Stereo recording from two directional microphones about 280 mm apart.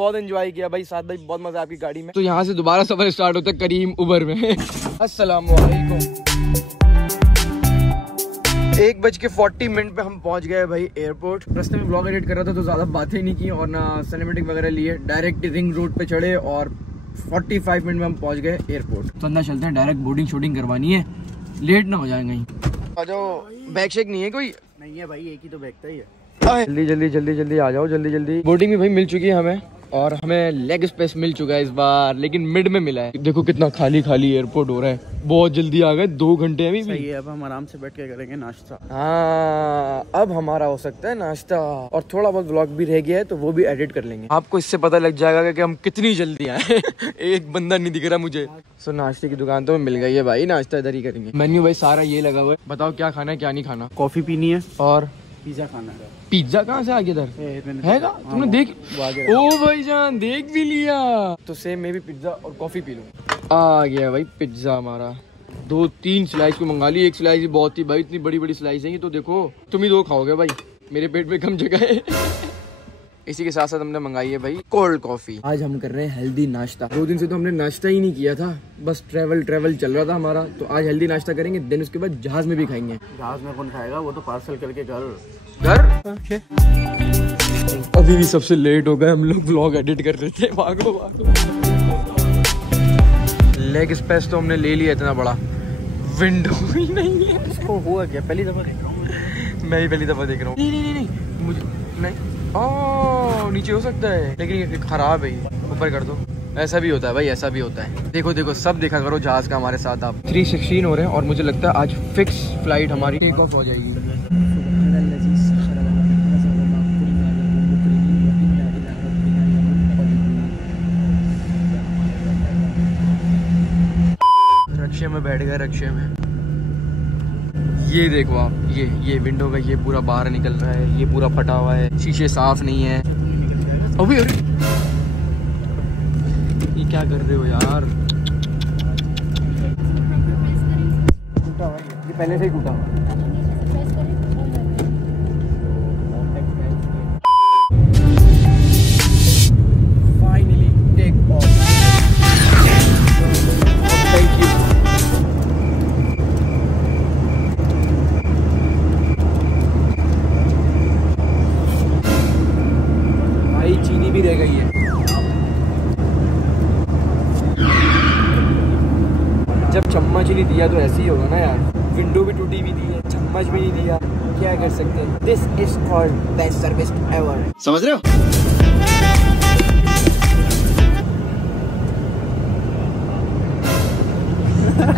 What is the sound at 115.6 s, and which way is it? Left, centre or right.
Vehicle, centre.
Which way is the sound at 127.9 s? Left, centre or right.
Centre.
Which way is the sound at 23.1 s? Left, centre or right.
Centre.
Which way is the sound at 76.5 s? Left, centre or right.
Centre.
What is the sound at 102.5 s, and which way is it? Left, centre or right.
Speech, centre.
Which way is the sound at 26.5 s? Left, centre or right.
Centre.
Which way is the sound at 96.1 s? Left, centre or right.
Centre.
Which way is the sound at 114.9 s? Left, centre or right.
Centre.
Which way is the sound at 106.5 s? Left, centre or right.
Centre.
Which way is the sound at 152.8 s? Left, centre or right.
Centre.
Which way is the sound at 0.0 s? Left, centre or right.
Centre.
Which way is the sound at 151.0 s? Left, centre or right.
Centre.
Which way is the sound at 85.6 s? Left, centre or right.
Centre.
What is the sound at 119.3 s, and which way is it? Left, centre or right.
Vehicle, centre.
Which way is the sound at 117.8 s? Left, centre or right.
Centre.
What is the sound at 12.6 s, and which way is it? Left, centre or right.
Speech, right.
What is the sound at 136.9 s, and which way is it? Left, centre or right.
Speech, centre.